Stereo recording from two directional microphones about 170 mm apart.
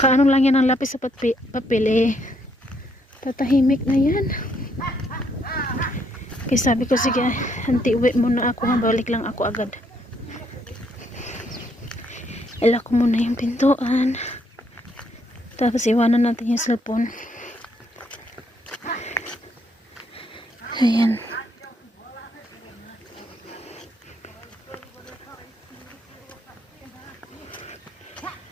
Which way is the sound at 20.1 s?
30° left (ahead or behind).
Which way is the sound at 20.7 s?
25° left (ahead or behind).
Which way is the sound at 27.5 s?
30° left (ahead or behind).